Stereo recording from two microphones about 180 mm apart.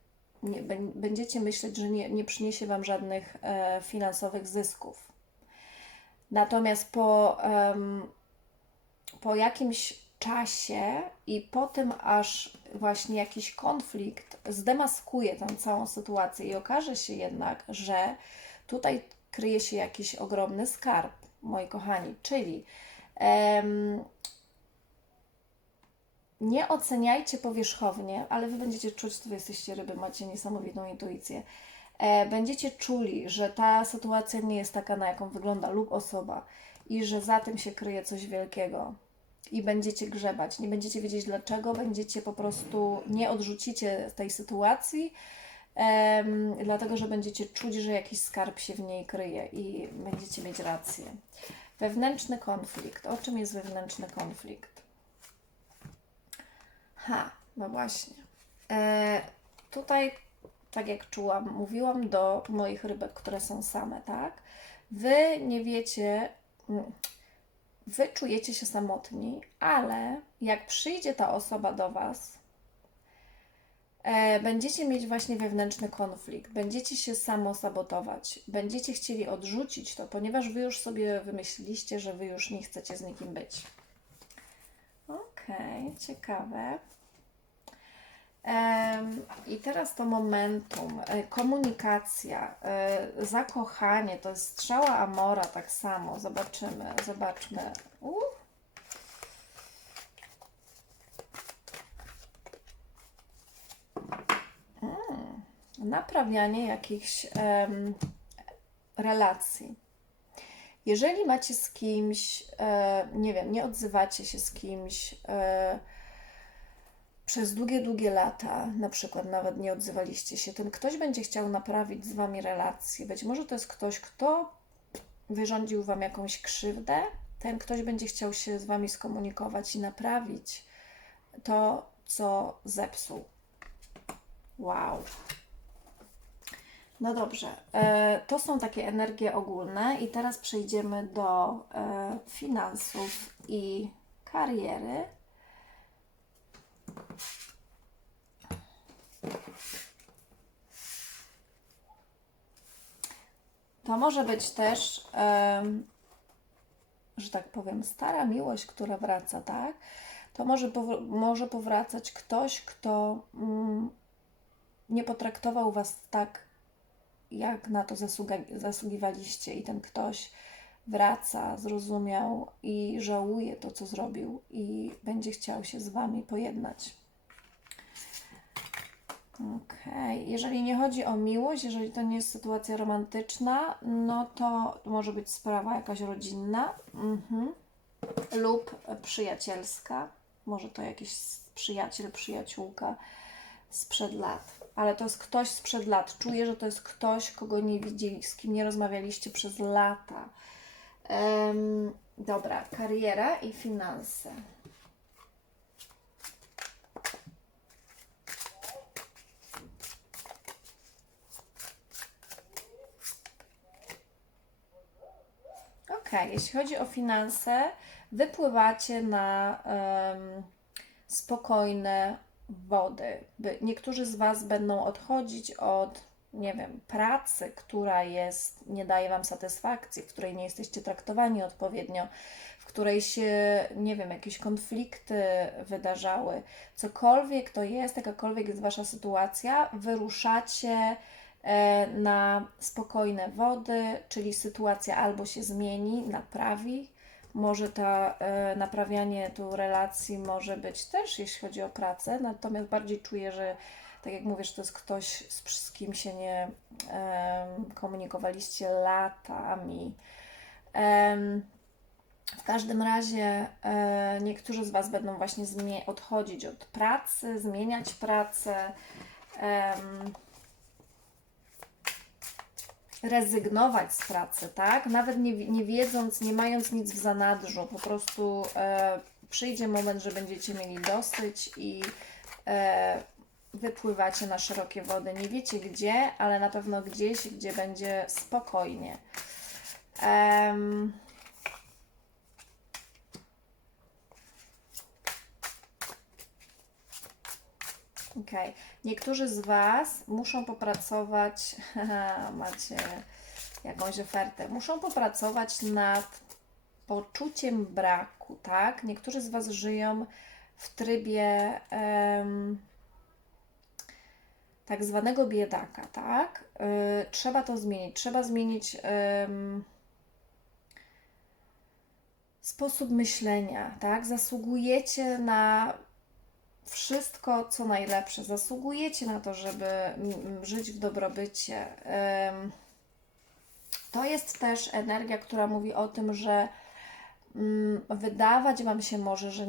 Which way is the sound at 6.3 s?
35° left (ahead or behind).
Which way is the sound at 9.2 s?
35° left (ahead or behind).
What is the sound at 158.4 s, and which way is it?
Speech, 35° left (ahead or behind).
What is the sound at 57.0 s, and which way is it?
Speech, 40° left (ahead or behind).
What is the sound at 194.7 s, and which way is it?
Speech, 35° left (ahead or behind).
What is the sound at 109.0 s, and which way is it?
Speech, 40° left (ahead or behind).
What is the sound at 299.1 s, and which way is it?
Speech, 45° left (ahead or behind).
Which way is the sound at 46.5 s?
35° left (ahead or behind).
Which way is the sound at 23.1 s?
35° left (ahead or behind).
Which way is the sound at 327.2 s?
40° left (ahead or behind).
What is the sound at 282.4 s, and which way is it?
Speech, 45° left (ahead or behind).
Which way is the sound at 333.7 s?
40° left (ahead or behind).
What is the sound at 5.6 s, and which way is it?
Snort, 35° left (ahead or behind).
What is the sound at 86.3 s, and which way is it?
Speech, 45° left (ahead or behind).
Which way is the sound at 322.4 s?
45° left (ahead or behind).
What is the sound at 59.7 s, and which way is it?
Speech, 40° left (ahead or behind).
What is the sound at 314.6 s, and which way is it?
Speech, 40° left (ahead or behind).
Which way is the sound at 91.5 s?
40° left (ahead or behind).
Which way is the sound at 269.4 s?
40° left (ahead or behind).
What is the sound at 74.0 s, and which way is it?
Speech, 40° left (ahead or behind).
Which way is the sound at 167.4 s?
35° left (ahead or behind).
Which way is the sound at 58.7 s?
55° left (ahead or behind).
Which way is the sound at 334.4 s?
40° left (ahead or behind).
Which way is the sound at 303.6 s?
40° left (ahead or behind).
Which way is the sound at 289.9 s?
45° left (ahead or behind).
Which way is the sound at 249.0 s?
40° left (ahead or behind).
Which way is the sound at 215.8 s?
40° left (ahead or behind).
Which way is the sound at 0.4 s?
35° left (ahead or behind).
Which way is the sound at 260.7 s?
40° left (ahead or behind).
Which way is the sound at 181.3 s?
35° left (ahead or behind).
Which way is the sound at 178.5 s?
25° right (ahead or behind).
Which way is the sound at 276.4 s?
45° left (ahead or behind).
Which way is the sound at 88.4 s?
45° left (ahead or behind).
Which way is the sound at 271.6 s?
5° left (ahead or behind).